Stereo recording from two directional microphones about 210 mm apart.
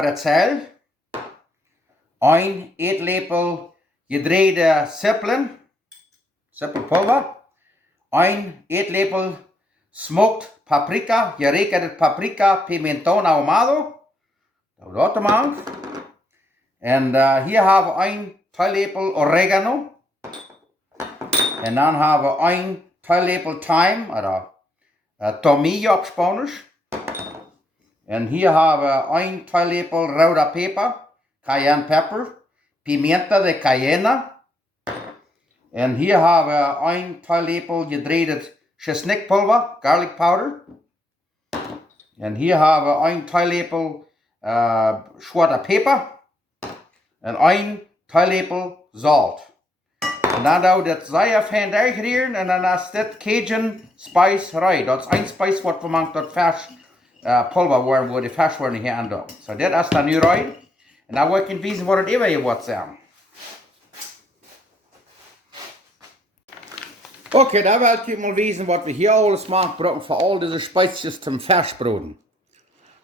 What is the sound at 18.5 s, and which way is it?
Speech, centre (ahead or behind).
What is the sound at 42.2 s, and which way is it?
Speech, 5° right (ahead or behind).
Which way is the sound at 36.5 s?
5° right (ahead or behind).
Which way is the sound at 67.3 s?
30° right (ahead or behind).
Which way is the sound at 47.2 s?
Centre (ahead or behind).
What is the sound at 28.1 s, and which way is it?
Speech, 5° right (ahead or behind).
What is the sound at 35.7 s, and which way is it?
Speech, 5° right (ahead or behind).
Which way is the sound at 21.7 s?
10° right (ahead or behind).